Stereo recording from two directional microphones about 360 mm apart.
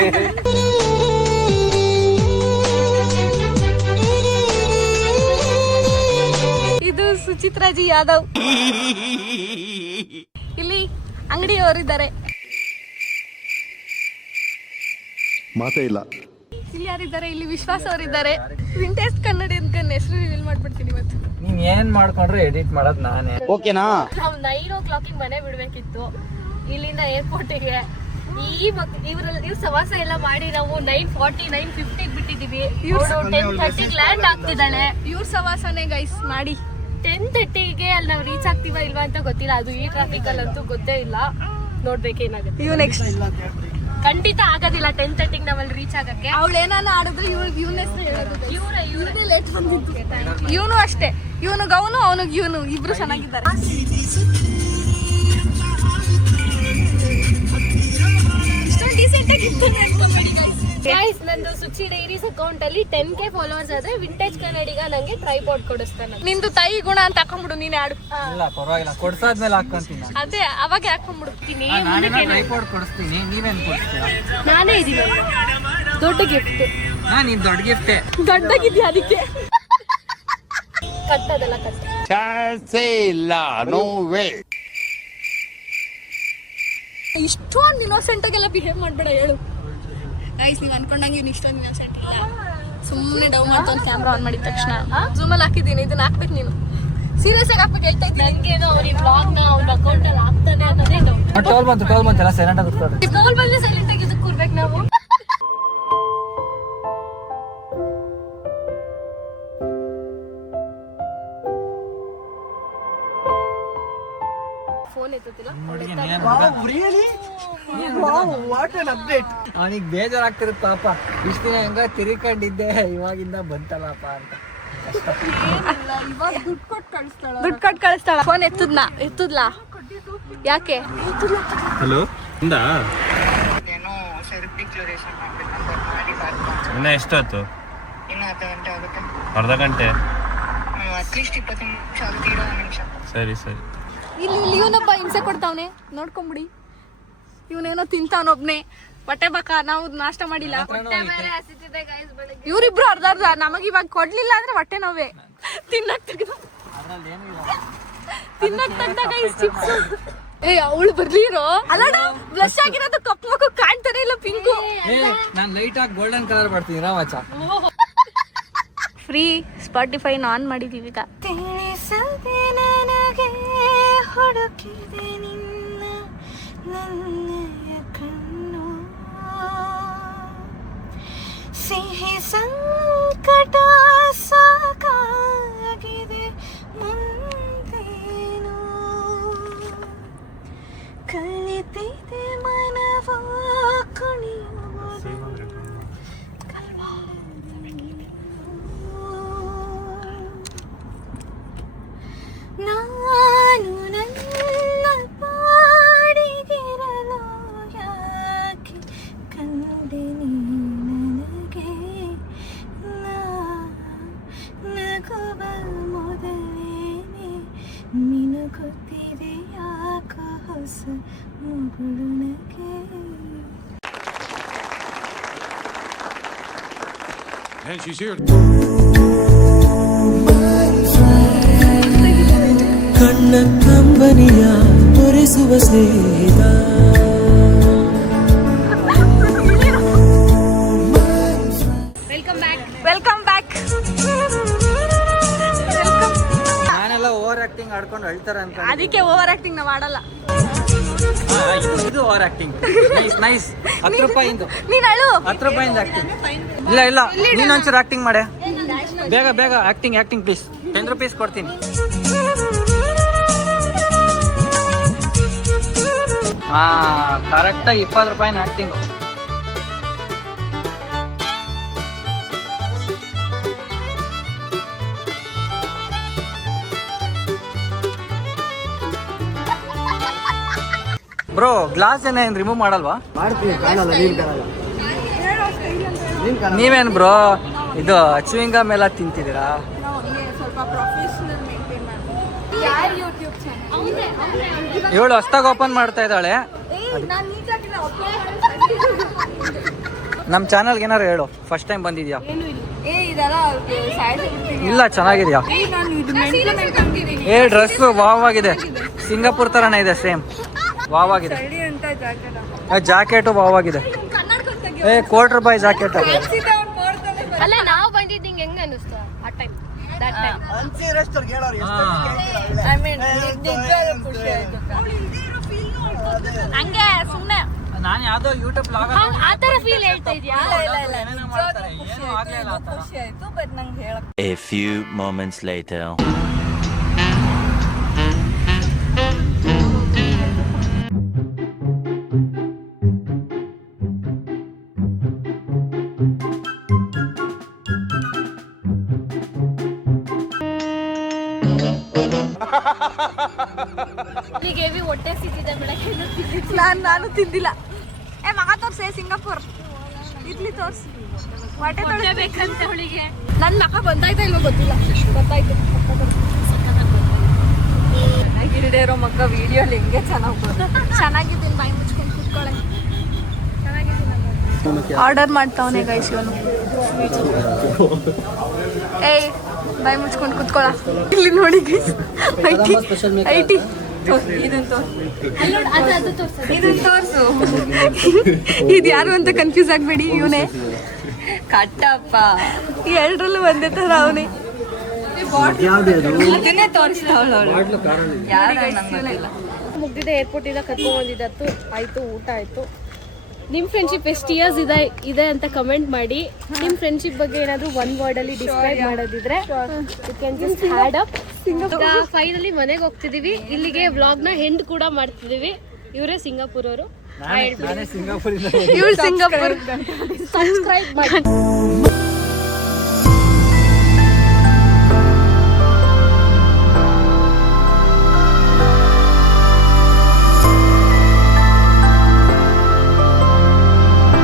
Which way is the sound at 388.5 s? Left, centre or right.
Centre.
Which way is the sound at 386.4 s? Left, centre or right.
Right.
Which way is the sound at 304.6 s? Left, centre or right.
Centre.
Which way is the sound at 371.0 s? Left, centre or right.
Centre.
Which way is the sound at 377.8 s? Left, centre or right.
Left.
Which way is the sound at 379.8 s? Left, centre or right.
Centre.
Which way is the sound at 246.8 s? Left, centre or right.
Centre.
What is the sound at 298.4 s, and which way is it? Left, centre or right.
Laughter, centre.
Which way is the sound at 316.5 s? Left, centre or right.
Right.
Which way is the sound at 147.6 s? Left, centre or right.
Centre.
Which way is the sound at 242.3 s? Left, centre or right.
Right.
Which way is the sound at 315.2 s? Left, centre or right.
Centre.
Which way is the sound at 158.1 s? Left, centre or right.
Right.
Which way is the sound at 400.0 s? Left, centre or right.
Centre.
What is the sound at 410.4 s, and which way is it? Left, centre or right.
A woman's voice, centre.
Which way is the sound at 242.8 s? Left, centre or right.
Centre.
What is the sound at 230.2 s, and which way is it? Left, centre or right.
Music, centre.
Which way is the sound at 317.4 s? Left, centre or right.
Right.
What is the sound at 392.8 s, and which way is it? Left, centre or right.
A woman's voice, centre.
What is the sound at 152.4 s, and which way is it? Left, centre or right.
A woman's voice, centre.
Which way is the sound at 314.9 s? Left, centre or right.
Centre.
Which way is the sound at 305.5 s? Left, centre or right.
Right.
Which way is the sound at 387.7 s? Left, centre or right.
Centre.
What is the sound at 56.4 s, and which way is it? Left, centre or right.
Music, centre.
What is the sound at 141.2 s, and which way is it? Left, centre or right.
Speech, right.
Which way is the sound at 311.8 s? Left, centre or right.
Centre.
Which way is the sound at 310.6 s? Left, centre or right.
Centre.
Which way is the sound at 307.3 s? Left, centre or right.
Centre.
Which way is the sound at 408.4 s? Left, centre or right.
Left.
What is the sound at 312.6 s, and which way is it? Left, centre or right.
Speech, centre.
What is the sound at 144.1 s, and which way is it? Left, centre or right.
A woman's voice, centre.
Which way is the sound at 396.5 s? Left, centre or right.
Right.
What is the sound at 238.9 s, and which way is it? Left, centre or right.
Fowl, centre.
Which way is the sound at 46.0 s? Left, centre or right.
Centre.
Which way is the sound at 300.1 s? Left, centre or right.
Centre.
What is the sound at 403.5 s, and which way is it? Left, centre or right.
A woman's voice, centre.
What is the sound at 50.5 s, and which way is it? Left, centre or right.
A woman's voice, centre.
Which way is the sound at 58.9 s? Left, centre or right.
Centre.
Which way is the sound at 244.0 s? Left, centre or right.
Centre.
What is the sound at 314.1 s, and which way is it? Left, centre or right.
Chatter, centre.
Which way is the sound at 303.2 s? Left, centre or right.
Centre.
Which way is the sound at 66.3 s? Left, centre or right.
Centre.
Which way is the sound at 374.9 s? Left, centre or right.
Centre.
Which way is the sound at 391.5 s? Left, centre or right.
Right.